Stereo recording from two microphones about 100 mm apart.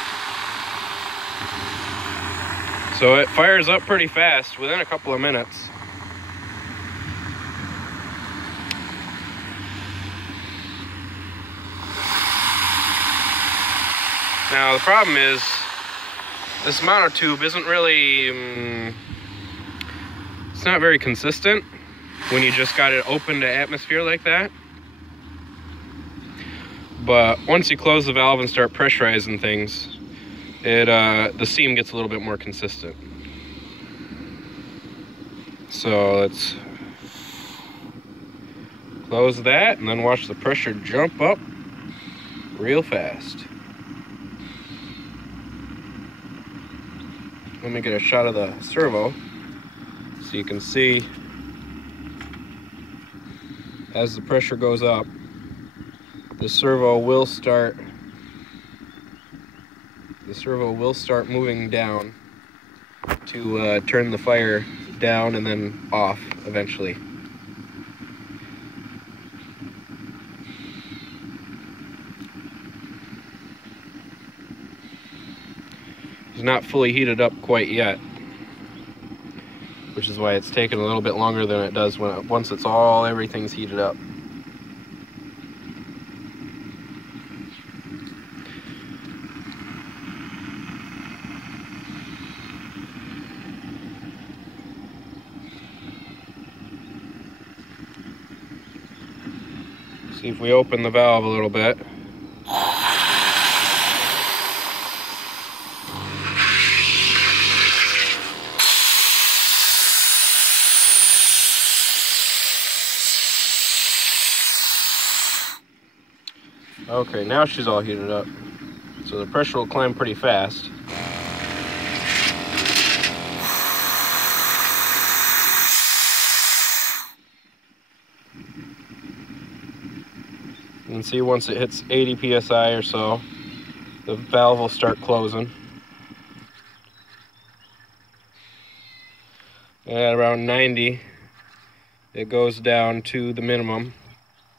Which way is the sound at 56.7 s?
15° left (ahead or behind).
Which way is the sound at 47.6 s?
15° left (ahead or behind).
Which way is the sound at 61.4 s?
55° left (ahead or behind).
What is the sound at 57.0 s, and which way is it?
Speech, 35° left (ahead or behind).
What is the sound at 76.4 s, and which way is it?
Speech, 5° left (ahead or behind).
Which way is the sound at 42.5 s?
Centre (ahead or behind).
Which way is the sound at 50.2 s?
15° left (ahead or behind).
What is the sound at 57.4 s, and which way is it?
Speech, 55° left (ahead or behind).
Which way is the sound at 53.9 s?
90° left.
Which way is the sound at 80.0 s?
25° left (ahead or behind).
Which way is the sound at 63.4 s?
15° left (ahead or behind).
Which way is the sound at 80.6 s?
10° left (ahead or behind).